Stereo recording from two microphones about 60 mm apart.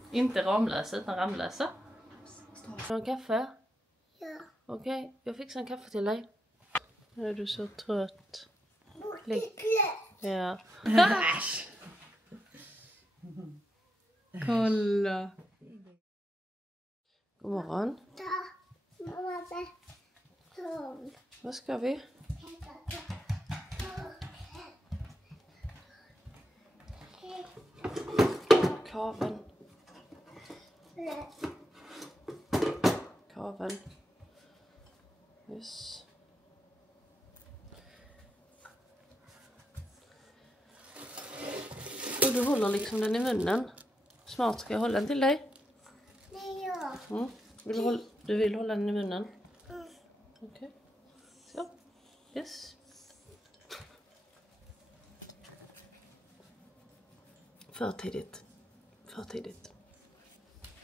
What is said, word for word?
Inte Ramlösa utan Ramlösa. Har du en kaffe? Ja. Okej, okay, jag fixar en kaffe till dig. Nu är du så trött. Ja. Kolla. God morgon. Vad ska vi? Kaven. Kaven. Yes. Och du håller liksom den i munnen. Smart, ska jag hålla den till dig? Nej, ja. Mm. Vill du, hålla, du vill hålla den i munnen? Mm. Okej. Okay. Så. Yes. För tidigt. För tidigt.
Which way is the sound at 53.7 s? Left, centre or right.
Centre.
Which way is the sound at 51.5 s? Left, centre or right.
Centre.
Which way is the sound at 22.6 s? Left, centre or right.
Centre.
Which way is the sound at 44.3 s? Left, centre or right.
Centre.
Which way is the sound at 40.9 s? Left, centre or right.
Right.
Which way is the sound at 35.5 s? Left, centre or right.
Centre.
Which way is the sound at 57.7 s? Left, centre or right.
Centre.